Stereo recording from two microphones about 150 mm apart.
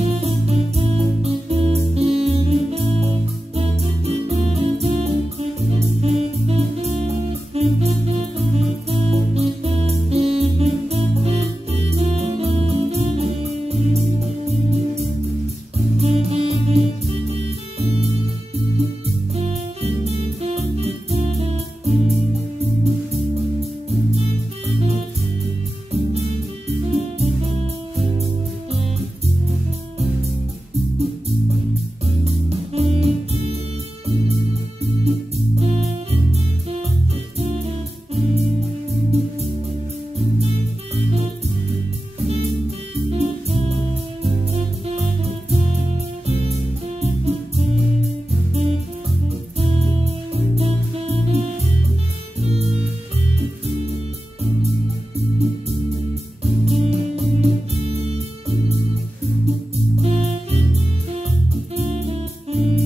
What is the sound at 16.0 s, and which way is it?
Music, 45° right (ahead or behind).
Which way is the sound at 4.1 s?
45° right (ahead or behind).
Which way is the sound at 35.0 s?
45° right (ahead or behind).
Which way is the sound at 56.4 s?
45° right (ahead or behind).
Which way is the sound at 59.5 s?
45° right (ahead or behind).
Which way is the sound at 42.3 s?
45° right (ahead or behind).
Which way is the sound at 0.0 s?
45° right (ahead or behind).